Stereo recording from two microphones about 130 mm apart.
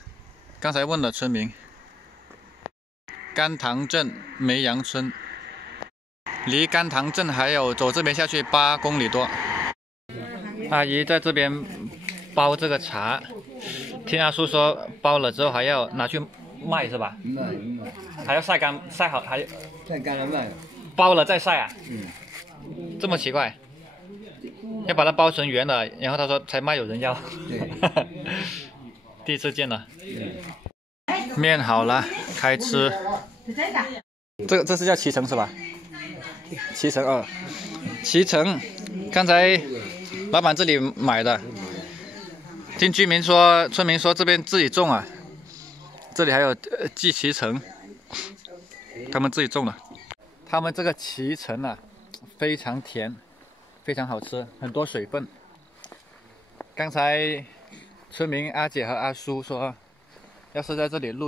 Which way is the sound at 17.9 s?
30° right (ahead or behind).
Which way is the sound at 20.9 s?
10° right (ahead or behind).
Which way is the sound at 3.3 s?
Centre (ahead or behind).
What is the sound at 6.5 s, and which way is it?
Speech, 5° right (ahead or behind).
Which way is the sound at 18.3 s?
20° right (ahead or behind).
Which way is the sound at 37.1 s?
5° right (ahead or behind).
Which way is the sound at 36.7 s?
25° right (ahead or behind).